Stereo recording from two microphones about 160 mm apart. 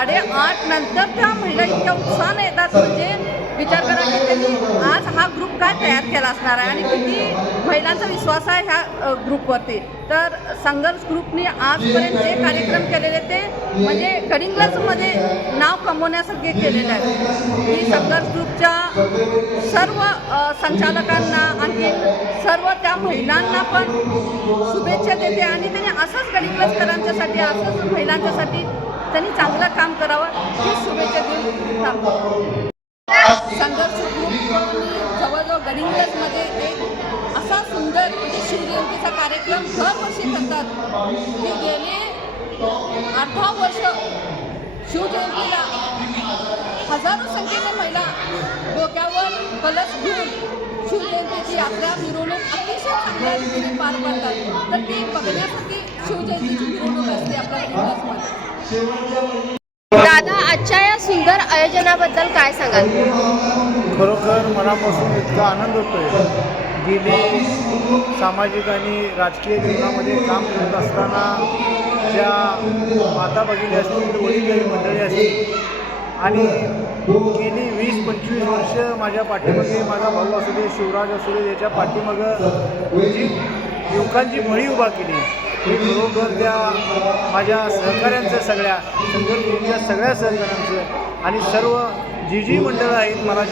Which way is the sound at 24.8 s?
15° left (ahead or behind).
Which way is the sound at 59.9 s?
Centre (ahead or behind).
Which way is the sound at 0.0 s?
15° left (ahead or behind).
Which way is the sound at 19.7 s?
15° left (ahead or behind).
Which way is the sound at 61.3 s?
5° left (ahead or behind).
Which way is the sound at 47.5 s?
30° left (ahead or behind).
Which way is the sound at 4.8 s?
15° left (ahead or behind).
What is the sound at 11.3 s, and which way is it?
A woman's voice, 15° left (ahead or behind).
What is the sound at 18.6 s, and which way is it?
Music, 20° left (ahead or behind).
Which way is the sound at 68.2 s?
10° left (ahead or behind).